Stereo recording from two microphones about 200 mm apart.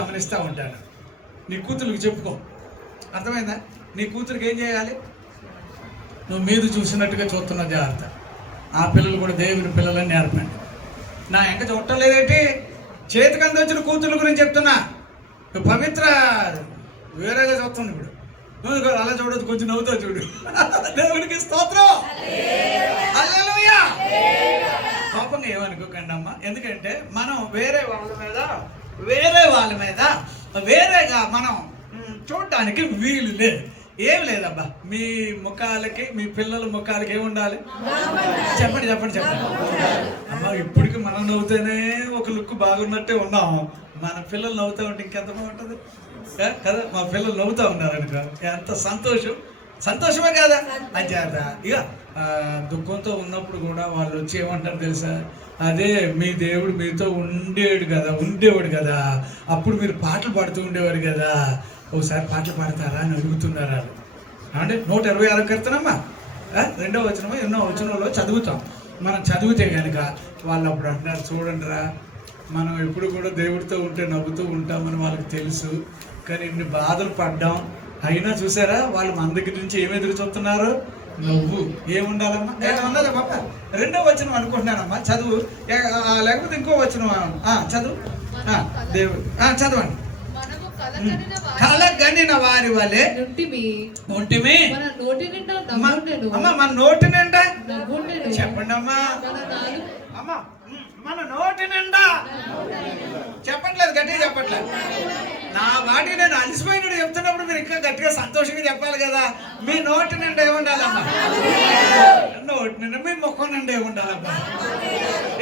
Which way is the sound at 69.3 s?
60° right (ahead or behind).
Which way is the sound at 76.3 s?
60° right (ahead or behind).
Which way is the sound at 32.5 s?
60° right (ahead or behind).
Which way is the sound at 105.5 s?
60° right (ahead or behind).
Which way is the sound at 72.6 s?
60° right (ahead or behind).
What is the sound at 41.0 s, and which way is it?
A man's voice, 55° right (ahead or behind).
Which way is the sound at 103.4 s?
60° right (ahead or behind).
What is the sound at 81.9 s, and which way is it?
A man's voice, 55° right (ahead or behind).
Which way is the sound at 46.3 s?
60° right (ahead or behind).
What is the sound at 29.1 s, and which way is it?
A man's voice, 60° right (ahead or behind).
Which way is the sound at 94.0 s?
60° right (ahead or behind).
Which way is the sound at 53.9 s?
60° right (ahead or behind).